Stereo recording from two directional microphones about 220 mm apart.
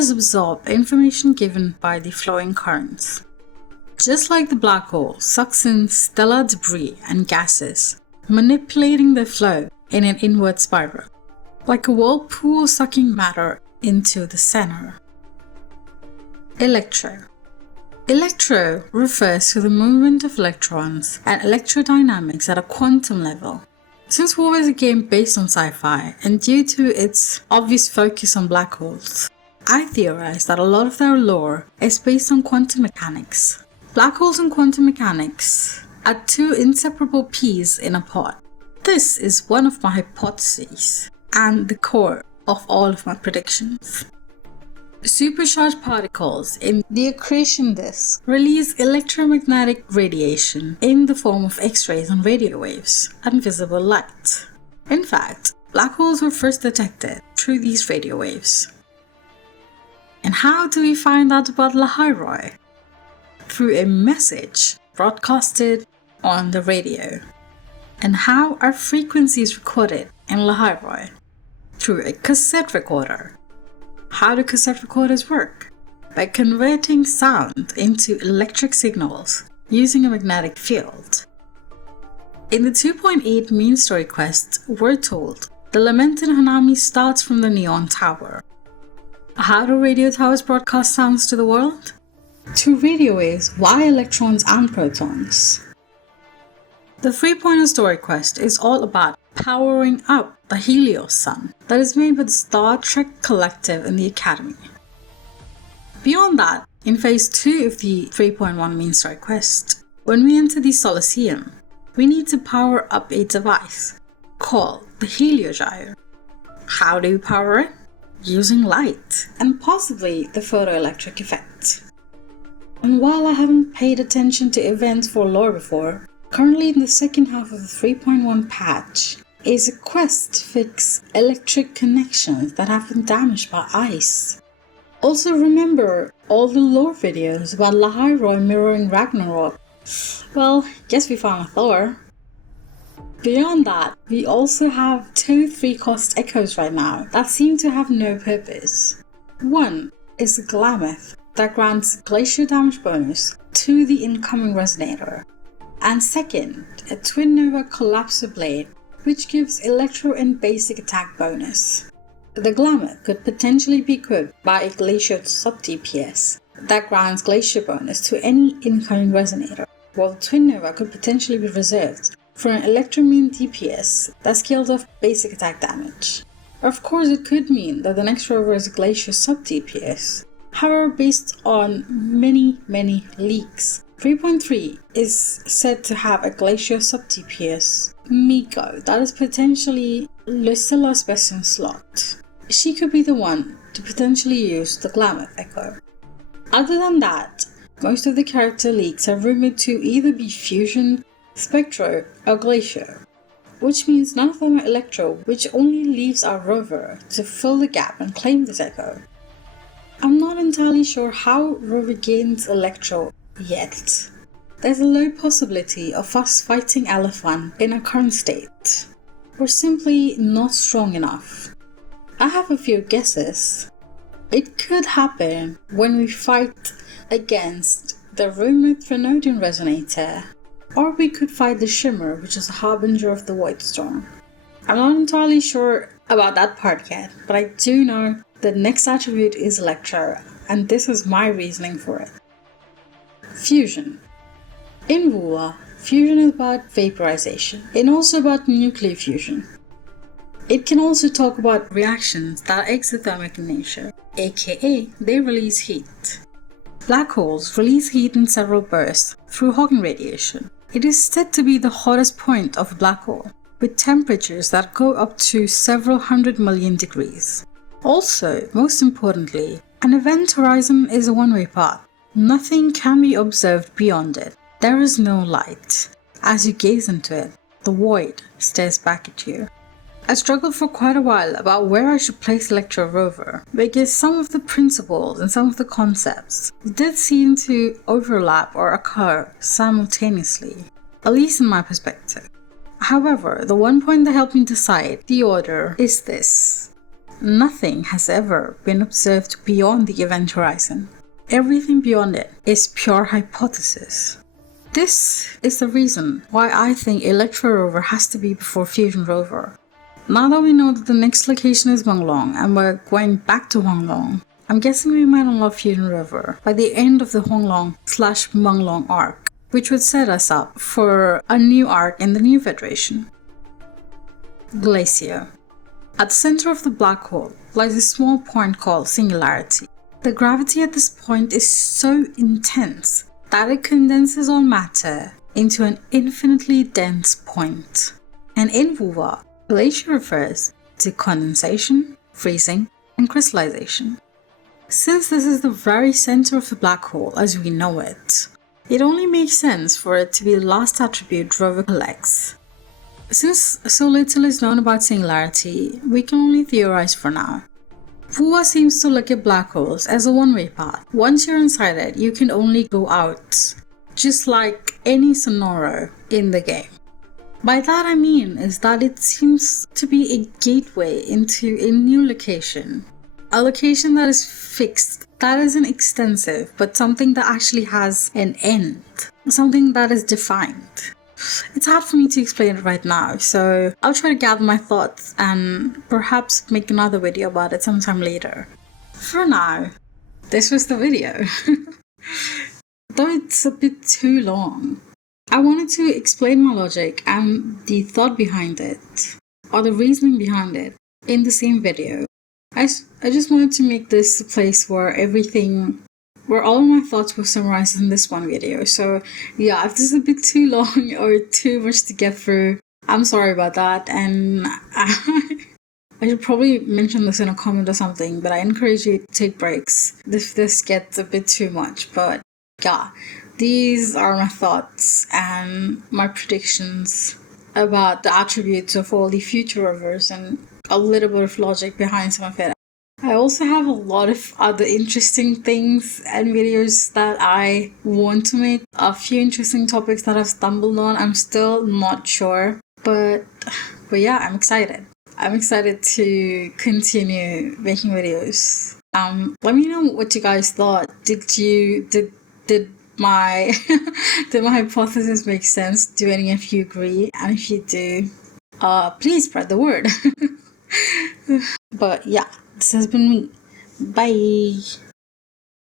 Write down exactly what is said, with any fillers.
absorb information given by the flowing currents. Just like the black hole sucks in stellar debris and gases, manipulating their flow in an inward spiral, like a whirlpool sucking matter into the center. Electro. Electro refers to the movement of electrons and electrodynamics at a quantum level. Since war is a game based on sci-fi, and due to its obvious focus on black holes, I theorize that a lot of their lore is based on quantum mechanics. Black holes and quantum mechanics are two inseparable peas in a pod. This is one of my hypotheses, and the core of all of my predictions. Supercharged particles in the accretion disk release electromagnetic radiation in the form of X-rays and radio waves and visible light. In fact, black holes were first detected through these radio waves. And how do we find out about Lahairoi? Through a message broadcasted on the radio. And how are frequencies recorded in Lahairoi? Through a cassette recorder. How do cassette recorders work? By converting sound into electric signals using a magnetic field. In the two point eight main story quest, we're told the lamented Hanami starts from the Neon Tower. How do radio towers broadcast sounds to the world? Through radio waves via electrons and protons. The three point oh story quest is all about powering up the Helios Sun that is made by the Star Trek Collective in the Academy. Beyond that, in phase two of the three point one main story quest, when we enter the Solaceum, we need to power up a device called the Heliogyre. How do we power it? Using light, and possibly the photoelectric effect. And while I haven't paid attention to events for lore before, currently in the second half of the three point one patch is a quest to fix electric connections that have been damaged by ice. Also remember all the lore videos about Lahairoi mirroring Ragnarok. Well, guess we found a Thor. Beyond that, we also have two three-cost echoes right now that seem to have no purpose. One is the Glameth that grants glacier damage bonus to the incoming resonator. And second, a Twin Nova Collapsor Blade which gives electro and basic attack bonus. The Glameth could potentially be equipped by a Glacier sub-D P S that grants glacier bonus to any incoming resonator, while the Twin Nova could potentially be reserved for an Electromune D P S that scales off basic attack damage. Of course, it could mean that the next rover is a Glacier sub-D P S. However, based on many, many leaks, three point three is said to have a Glacier sub-D P S, Miko, that is potentially Lucilla's best in slot. She could be the one to potentially use the Glameth Echo. Other than that, most of the character leaks are rumored to either be Fusion, Spectro, or Glacier, which means none of them are Electro, which only leaves our rover to fill the gap and claim this Echo. I'm not entirely sure how rover gains Electro yet. There's a low possibility of us fighting Elephant in our current state. We're simply not strong enough. I have a few guesses. It could happen when we fight against the rumored Threnodian Resonator, or we could fight the Shimmer, which is a harbinger of the Void Storm. I'm not entirely sure about that part yet, but I do know the next attribute is Electro, and this is my reasoning for it. Fusion. In V U A, fusion is about vaporization and also about nuclear fusion. It can also talk about reactions that are exothermic in nature, aka they release heat. Black holes release heat in several bursts through Hawking radiation. It is said to be the hottest point of a black hole, with temperatures that go up to several hundred million degrees. Also, most importantly, an event horizon is a one-way path. Nothing can be observed beyond it. There is no light. As you gaze into it, the void stares back at you. I struggled for quite a while about where I should place Electra rover, because some of the principles and some of the concepts did seem to overlap or occur simultaneously, at least in my perspective. However, the one point that helped me decide the order is this. Nothing has ever been observed beyond the event horizon. Everything beyond it is pure hypothesis. This is the reason why I think Electra rover has to be before Fusion rover. Now that we know that the next location is Huanglong and we're going back to Huanglong, I'm guessing we might unlock Fusion rover by the end of the Huanglong slash Huanglong arc, which would set us up for a new arc in the New Federation. Glacier. At the center of the black hole lies a small point called Singularity. The gravity at this point is so intense that it condenses all matter into an infinitely dense point. And in V U A, glacier refers to condensation, freezing, and crystallization. Since this is the very center of the black hole as we know it, it only makes sense for it to be the last attribute rover collects. Since so little is known about Singularity, we can only theorize for now. V U A seems to look at black holes as a one-way path. Once you're inside it, you can only go out, just like any Sonoro in the game. By that I mean is that it seems to be a gateway into a new location. A location that is fixed, that isn't extensive, but something that actually has an end. Something that is defined. It's hard for me to explain it right now, so I'll try to gather my thoughts and perhaps make another video about it sometime later. For now, this was the video. Though it's a bit too long, I wanted to explain my logic and the thought behind it, or the reasoning behind it, in the same video. I, I just wanted to make this a place where everything, where all of my thoughts were summarized in this one video. So yeah, if this is a bit too long or too much to get through, I'm sorry about that. And I, I should probably mention this in a comment or something, but I encourage you to take breaks if this gets a bit too much. But yeah, these are my thoughts and my predictions about the attributes of all the future rovers and a little bit of logic behind some of it. I also have a lot of other interesting things and videos that I want to make. A few interesting topics that I've stumbled on. I'm still not sure, but but yeah, I'm excited. I'm excited to continue making videos. Um, let me know what you guys thought. Did you did did my did my hypothesis make sense? Do any of you agree? And if you do, uh, please spread the word. But yeah, this has been me. Bye.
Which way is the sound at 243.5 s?
35° left (ahead or behind).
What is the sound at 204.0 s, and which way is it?
Speech, 40° left (ahead or behind).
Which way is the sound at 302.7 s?
45° left (ahead or behind).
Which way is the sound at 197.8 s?
40° left (ahead or behind).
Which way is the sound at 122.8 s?
35° left (ahead or behind).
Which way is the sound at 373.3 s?
45° left (ahead or behind).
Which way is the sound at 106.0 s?
45° left (ahead or behind).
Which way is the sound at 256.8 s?
45° left (ahead or behind).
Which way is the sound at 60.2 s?
50° left (ahead or behind).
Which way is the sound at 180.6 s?
40° left (ahead or behind).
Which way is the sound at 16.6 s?
50° left (ahead or behind).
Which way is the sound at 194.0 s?
40° left (ahead or behind).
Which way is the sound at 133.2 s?
40° left (ahead or behind).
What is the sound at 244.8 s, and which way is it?
Speech, 35° left (ahead or behind).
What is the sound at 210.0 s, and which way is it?
Speech, 40° left (ahead or behind).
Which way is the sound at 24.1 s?
50° left (ahead or behind).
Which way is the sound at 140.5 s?
35° left (ahead or behind).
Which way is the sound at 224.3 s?
45° left (ahead or behind).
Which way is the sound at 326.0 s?
50° left (ahead or behind).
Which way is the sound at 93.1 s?
40° left (ahead or behind).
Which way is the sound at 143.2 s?
35° left (ahead or behind).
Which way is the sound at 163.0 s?
40° left (ahead or behind).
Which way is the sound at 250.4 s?
40° left (ahead or behind).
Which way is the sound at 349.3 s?
50° left (ahead or behind).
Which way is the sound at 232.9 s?
40° left (ahead or behind).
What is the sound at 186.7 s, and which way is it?
Speech, 45° left (ahead or behind).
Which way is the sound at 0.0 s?
50° left (ahead or behind).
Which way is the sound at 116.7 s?
50° left (ahead or behind).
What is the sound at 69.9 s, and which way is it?
A woman's voice, 50° left (ahead or behind).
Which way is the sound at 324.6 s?
50° left (ahead or behind).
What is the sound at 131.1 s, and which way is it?
A woman's voice, 45° left (ahead or behind).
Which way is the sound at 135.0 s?
35° left (ahead or behind).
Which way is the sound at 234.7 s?
40° left (ahead or behind).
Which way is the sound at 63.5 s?
50° left (ahead or behind).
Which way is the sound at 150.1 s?
40° left (ahead or behind).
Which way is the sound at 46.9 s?
35° left (ahead or behind).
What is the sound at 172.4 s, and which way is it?
Speech, 40° left (ahead or behind).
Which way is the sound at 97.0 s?
50° left (ahead or behind).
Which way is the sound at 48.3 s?
50° left (ahead or behind).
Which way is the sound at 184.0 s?
40° left (ahead or behind).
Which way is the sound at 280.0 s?
45° left (ahead or behind).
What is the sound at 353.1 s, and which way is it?
A woman's voice, 45° left (ahead or behind).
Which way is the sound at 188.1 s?
40° left (ahead or behind).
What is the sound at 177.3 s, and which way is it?
Speech, 40° left (ahead or behind).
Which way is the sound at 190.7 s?
35° left (ahead or behind).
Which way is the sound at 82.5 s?
50° left (ahead or behind).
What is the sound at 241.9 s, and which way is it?
Speech, 55° left (ahead or behind).